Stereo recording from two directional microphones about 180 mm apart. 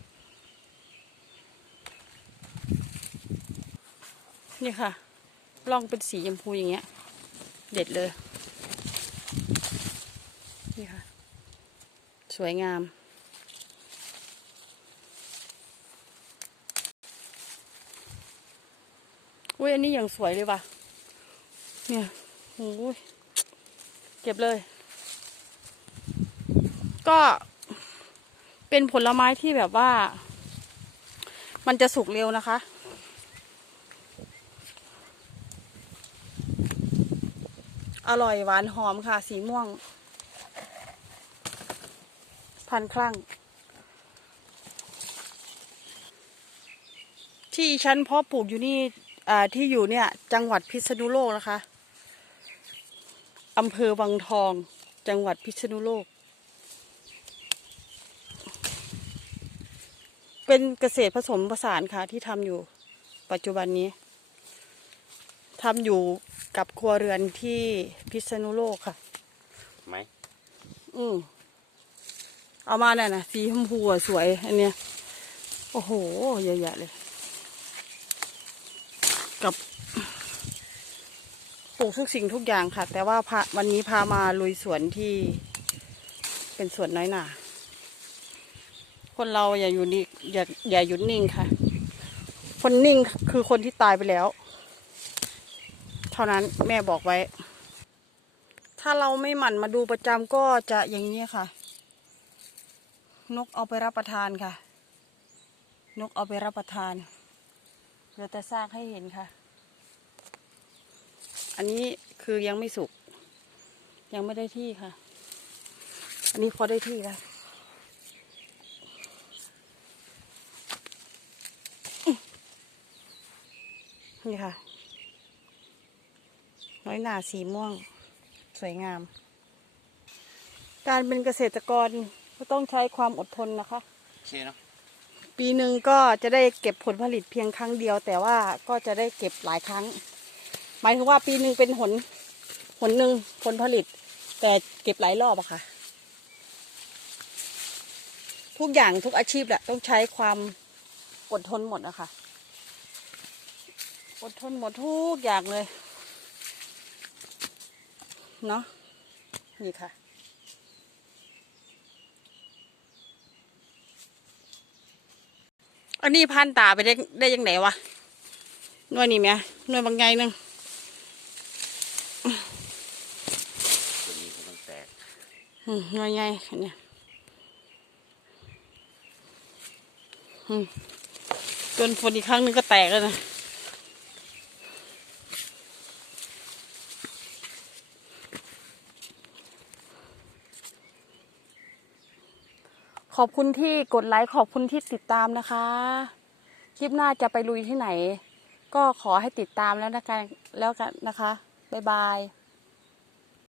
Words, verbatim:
นี่ค่ะร่องเป็นสีชมพูอย่างเงี้ยเด็ดเลยนี่ค่ะสวยงามอุ้ยอันนี้อย่างสวยเลยว่ะเนี่ยโอ้ยเก็บเลยก็เป็นผลไม้ที่แบบว่ามันจะสุกเร็วนะคะอร่อยหวานหอมค่ะสีม่วงพันคลั่งที่ฉันเพาะปลูกอยู่นี่อ่าที่อยู่เนี่ยจังหวัดพิษณุโลกนะคะอำเภอวังทองจังหวัดพิษณุโลกเป็นเกษตรผสมผสานค่ะที่ทำอยู่ปัจจุบันนี้ทำอยู่กับครัวเรือนที่พิษณุโลกค่ะไหมอืมเอามาเนี่ยนะสีชมพูสวยอันเนี้ยโอ้โหเยอะแยะเลยกับปลูกทุกสิ่งทุกอย่างค่ะแต่ว่าพาวันนี้พามาลุยสวนที่เป็นสวนน้อยหน่าคนเราอย่าอยู่นิ่งอย่าอย่าหยุดนิ่งค่ะคนนิ่งคือคนที่ตายไปแล้วเท่านั้นแม่บอกไว้ถ้าเราไม่หมั่นมาดูประจำก็จะอย่างนี้ค่ะนกเอาไปรับประทานค่ะนกเอาไปรับประทานเหลือแต่ซากให้เห็นค่ะอันนี้คือยังไม่สุกยังไม่ได้ที่ค่ะอันนี้พอได้ที่แล้วนี่ค่ะน้อยหน่าสีม่วงสวยงามการเป็นเกษตรกรก็ต้องใช้ความอดทนนะคะใช่เนาะปีหนึ่งก็จะได้เก็บผลผลิตเพียงครั้งเดียวแต่ว่าก็จะได้เก็บหลายครั้งหมายถึงว่าปีหนึ่งเป็นหนหนหนึ่งผลผลิตแต่เก็บหลายรอบอะค่ะทุกอย่างทุกอาชีพแหละต้องใช้ความอดทนหมดนะคะอดทนหมดทุกอย่างเลยเนาะนี่ค่ะอันนี้พันตาไปได้ได้ยังไงวะหน่วยนี่ไหมหน่วยบางไงนึงตัวนี้ก็ต้องแตกอืมหน่วยไงเนี่ยอืมจนฝนอีกครั้งนึงก็แตกแล้วนะขอบคุณที่กดไลค์ขอบคุณที่ติดตามนะคะคลิปหน้าจะไปลุยที่ไหนก็ขอให้ติดตามแล้วนะกันแล้วกันนะคะบ๊ายบาย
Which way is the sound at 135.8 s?
10° right (ahead or behind).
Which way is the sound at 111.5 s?
Centre (ahead or behind).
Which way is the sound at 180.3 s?
20° right (ahead or behind).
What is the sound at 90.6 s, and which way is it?
Speech, centre (ahead or behind).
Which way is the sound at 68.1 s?
Centre (ahead or behind).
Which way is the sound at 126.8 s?
Centre (ahead or behind).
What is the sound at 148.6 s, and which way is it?
Speech, 50° right (ahead or behind).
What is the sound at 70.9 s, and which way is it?
Speech, 20° right (ahead or behind).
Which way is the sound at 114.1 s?
5° right (ahead or behind).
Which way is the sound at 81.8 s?
15° right (ahead or behind).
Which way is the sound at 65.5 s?
Centre (ahead or behind).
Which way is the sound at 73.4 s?
10° left (ahead or behind).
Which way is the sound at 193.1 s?
10° right (ahead or behind).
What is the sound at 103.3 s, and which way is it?
Speech, 15° left (ahead or behind).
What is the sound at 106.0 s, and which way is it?
Speech, 5° left (ahead or behind).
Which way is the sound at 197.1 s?
25° right (ahead or behind).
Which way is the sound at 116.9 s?
15° right (ahead or behind).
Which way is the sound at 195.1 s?
25° right (ahead or behind).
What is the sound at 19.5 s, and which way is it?
Speech, 5° left (ahead or behind).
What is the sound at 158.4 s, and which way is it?
Speech, 25° right (ahead or behind).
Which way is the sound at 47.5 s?
5° right (ahead or behind).